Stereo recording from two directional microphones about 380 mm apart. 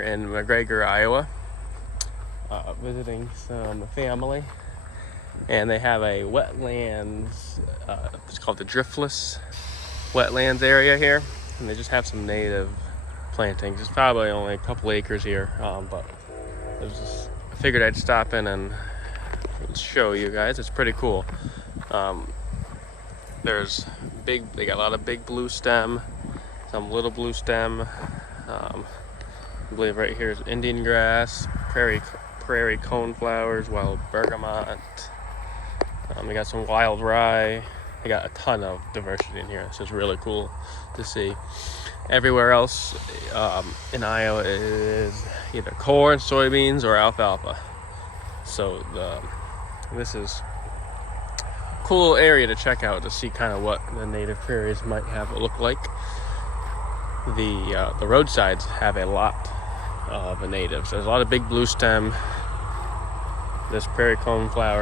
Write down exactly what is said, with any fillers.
in McGregor, Iowa, uh, visiting some family, and they have a wetlands, uh, it's called the Driftless Wetlands area here, and they just have some native plantings. It's probably only a couple acres here, um, but I, just, I figured I'd stop in and show you guys. It's pretty cool. Um, there's big, they got a lot of big blue stem, some little blue stem. Um, I believe right here is Indian grass, prairie prairie coneflowers, wild bergamot. Um, they got some wild rye. They got a ton of diversity in here. It's just really cool to see. Everywhere else um, in Iowa is either corn, soybeans, or alfalfa. So the, this is a cool area to check out to see kind of what the native prairies might have look like. The uh, the roadsides have a lot of natives. There's a lot of big blue stem. This prairie coneflower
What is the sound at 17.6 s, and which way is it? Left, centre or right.
Speech, centre.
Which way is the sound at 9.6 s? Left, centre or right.
Centre.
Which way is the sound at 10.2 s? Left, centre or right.
Centre.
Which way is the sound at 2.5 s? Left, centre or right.
Centre.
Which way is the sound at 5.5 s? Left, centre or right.
Centre.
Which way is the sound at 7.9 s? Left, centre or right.
Centre.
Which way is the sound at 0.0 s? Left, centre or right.
Centre.